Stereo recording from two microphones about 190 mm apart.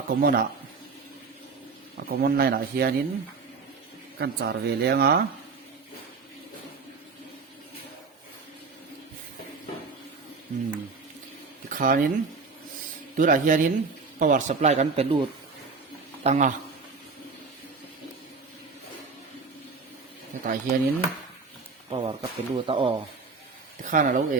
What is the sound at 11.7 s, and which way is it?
Speech, 45° right (ahead or behind).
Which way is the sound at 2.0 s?
55° right (ahead or behind).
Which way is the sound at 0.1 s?
50° right (ahead or behind).